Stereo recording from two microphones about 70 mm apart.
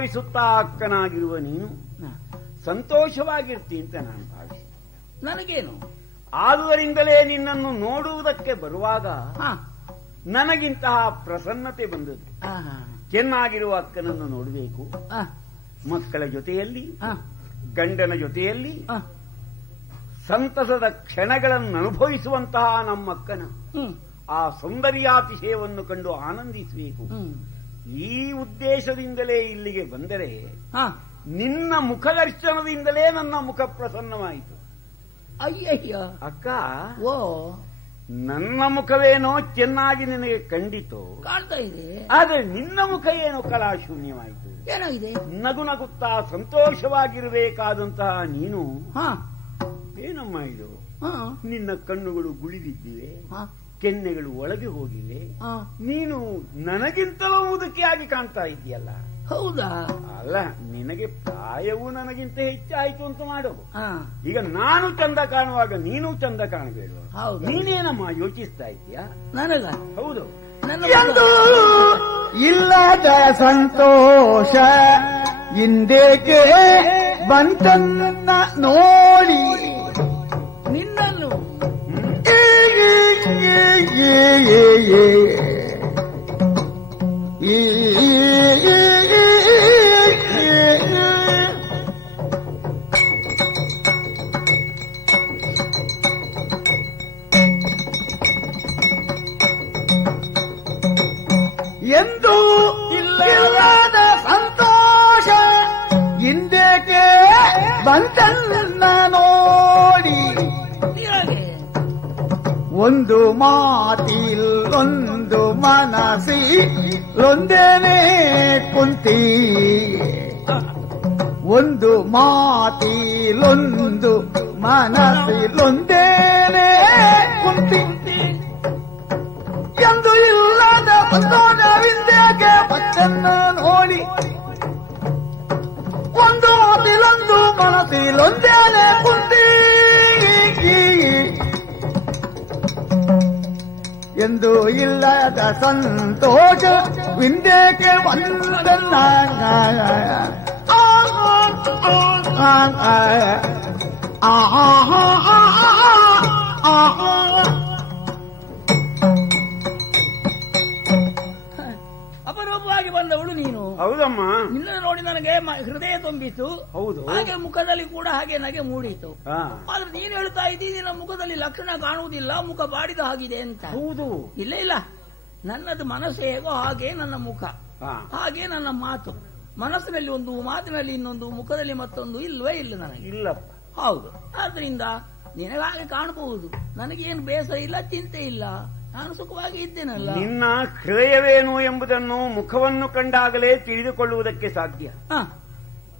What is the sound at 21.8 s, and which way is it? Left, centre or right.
A man's voice, left.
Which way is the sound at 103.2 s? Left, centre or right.
Left.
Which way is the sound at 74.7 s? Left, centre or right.
Left.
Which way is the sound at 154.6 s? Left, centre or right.
Left.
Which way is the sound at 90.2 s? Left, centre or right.
Left.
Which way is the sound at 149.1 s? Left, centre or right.
Left.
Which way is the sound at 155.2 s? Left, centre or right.
Left.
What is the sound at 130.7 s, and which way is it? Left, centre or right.
Music, left.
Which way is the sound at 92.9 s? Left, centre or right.
Left.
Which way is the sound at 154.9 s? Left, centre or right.
Left.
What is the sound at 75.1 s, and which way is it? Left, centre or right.
Music, left.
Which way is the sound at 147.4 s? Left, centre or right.
Left.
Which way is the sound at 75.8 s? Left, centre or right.
Left.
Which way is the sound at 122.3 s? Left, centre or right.
Left.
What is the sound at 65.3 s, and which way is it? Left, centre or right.
Speech, left.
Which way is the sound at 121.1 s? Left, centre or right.
Left.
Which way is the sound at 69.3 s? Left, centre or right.
Left.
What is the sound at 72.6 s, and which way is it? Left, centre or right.
A man's voice, left.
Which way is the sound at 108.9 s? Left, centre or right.
Left.